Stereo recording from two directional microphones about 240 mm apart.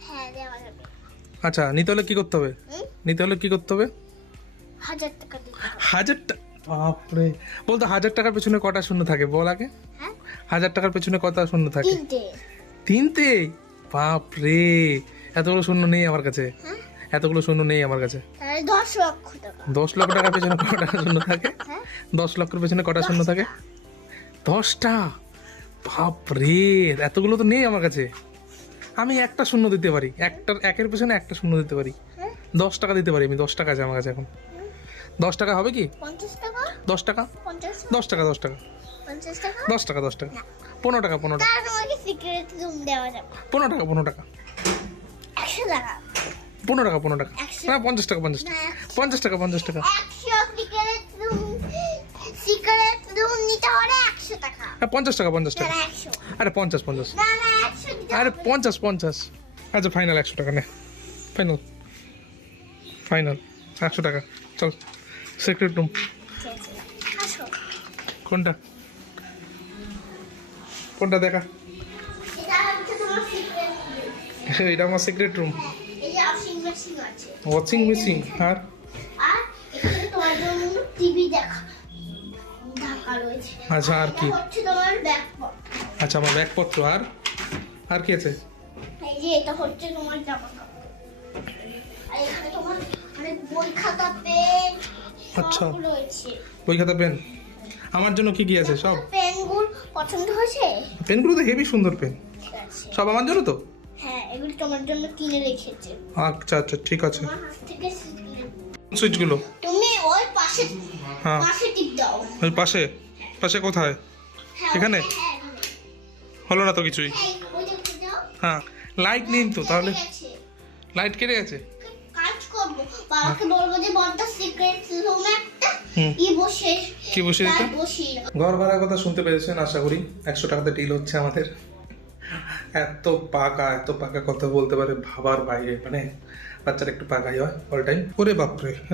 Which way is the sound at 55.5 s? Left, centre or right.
Centre.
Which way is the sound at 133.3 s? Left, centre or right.
Centre.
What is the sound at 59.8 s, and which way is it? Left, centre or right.
Speech, centre.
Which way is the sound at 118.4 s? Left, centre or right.
Centre.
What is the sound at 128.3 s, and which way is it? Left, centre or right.
A man's voice, centre.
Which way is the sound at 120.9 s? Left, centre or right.
Centre.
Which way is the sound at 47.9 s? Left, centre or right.
Centre.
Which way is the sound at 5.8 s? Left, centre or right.
Left.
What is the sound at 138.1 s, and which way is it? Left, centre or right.
Speech, centre.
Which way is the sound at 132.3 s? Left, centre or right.
Centre.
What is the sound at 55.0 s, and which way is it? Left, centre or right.
Speech, centre.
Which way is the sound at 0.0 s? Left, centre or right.
Centre.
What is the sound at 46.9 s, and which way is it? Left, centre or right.
Speech, left.